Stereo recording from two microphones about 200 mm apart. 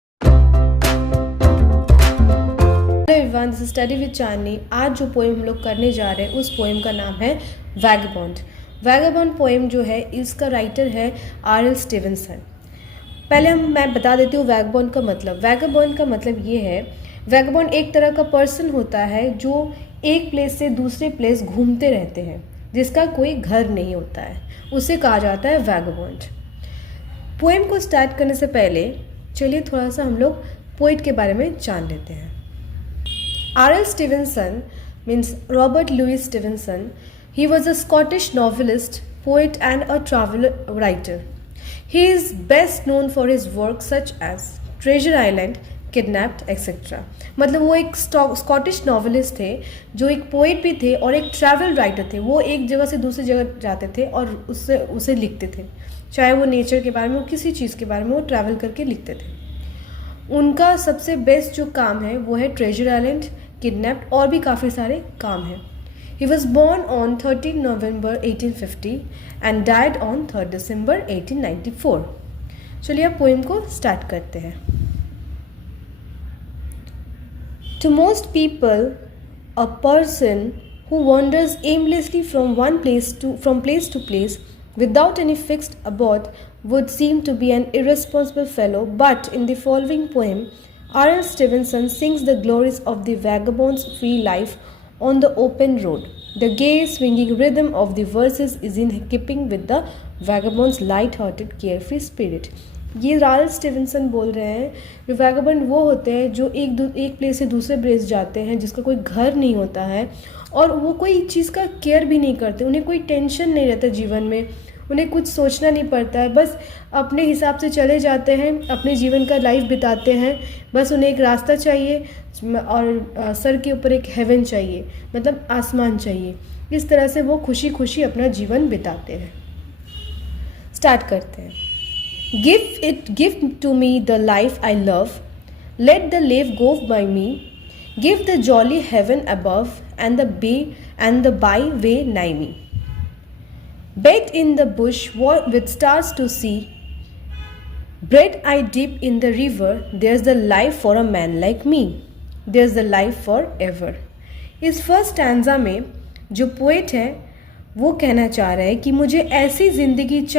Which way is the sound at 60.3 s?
40° left (ahead or behind).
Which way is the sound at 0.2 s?
Centre (ahead or behind).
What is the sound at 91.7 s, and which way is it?
A woman's voice, 30° left (ahead or behind).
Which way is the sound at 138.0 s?
35° left (ahead or behind).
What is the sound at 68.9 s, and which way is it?
A woman's voice, 45° left (ahead or behind).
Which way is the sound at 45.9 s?
40° left (ahead or behind).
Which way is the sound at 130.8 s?
30° left (ahead or behind).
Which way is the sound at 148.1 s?
35° left (ahead or behind).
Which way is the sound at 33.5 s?
40° left (ahead or behind).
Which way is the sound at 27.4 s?
40° left (ahead or behind).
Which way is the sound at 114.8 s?
35° left (ahead or behind).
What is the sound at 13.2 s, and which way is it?
A woman's voice, 40° left (ahead or behind).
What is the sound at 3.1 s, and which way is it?
A woman's voice, 40° left (ahead or behind).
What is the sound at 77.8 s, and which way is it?
A woman's voice, 30° left (ahead or behind).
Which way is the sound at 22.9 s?
40° left (ahead or behind).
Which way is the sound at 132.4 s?
35° left (ahead or behind).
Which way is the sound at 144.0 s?
35° left (ahead or behind).